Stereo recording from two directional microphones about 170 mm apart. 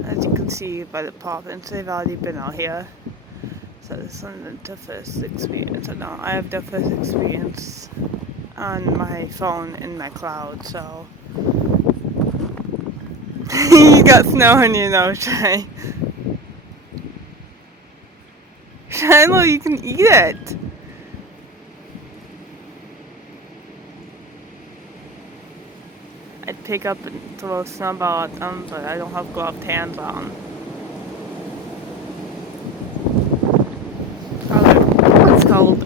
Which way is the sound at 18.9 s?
15° right (ahead or behind).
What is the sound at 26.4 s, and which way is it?
Speech, 15° right (ahead or behind).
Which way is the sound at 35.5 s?
15° right (ahead or behind).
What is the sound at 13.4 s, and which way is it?
Speech, 20° right (ahead or behind).